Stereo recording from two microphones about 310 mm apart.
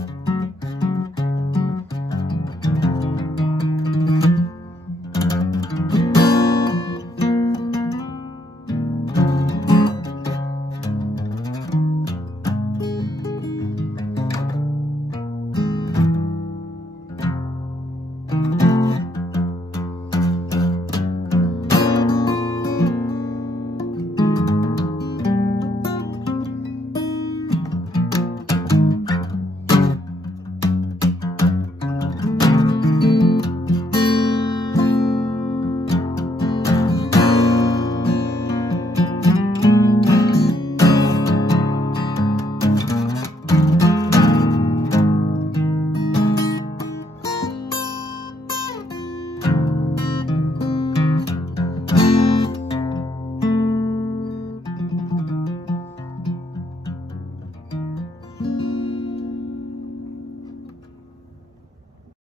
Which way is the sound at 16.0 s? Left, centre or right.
Centre.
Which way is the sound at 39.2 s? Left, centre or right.
Centre.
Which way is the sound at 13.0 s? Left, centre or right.
Centre.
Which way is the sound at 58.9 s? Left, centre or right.
Centre.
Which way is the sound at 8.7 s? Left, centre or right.
Centre.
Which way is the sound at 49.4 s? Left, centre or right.
Centre.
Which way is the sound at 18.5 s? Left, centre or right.
Centre.